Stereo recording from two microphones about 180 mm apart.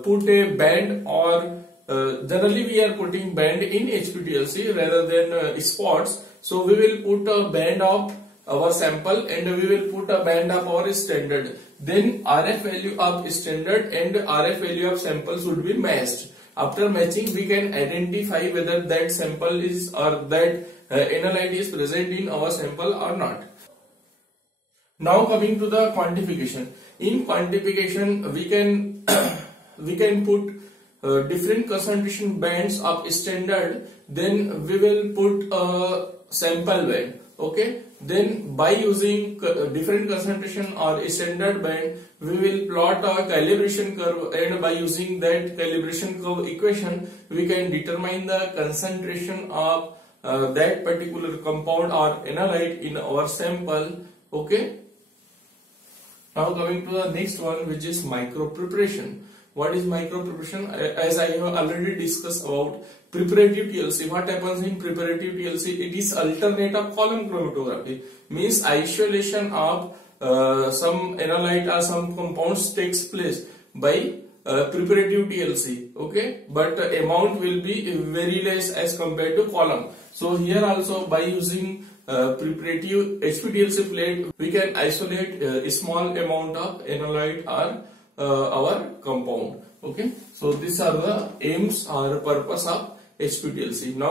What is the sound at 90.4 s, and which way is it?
Speech, 15° right (ahead or behind).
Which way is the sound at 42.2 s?
15° right (ahead or behind).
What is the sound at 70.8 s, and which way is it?
Speech, 15° right (ahead or behind).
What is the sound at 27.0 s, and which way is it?
Speech, 15° right (ahead or behind).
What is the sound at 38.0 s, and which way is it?
Speech, 15° right (ahead or behind).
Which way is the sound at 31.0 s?
15° right (ahead or behind).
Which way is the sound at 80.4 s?
10° right (ahead or behind).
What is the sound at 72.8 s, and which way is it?
Speech, 20° right (ahead or behind).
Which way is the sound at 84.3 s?
15° right (ahead or behind).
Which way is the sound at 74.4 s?
15° right (ahead or behind).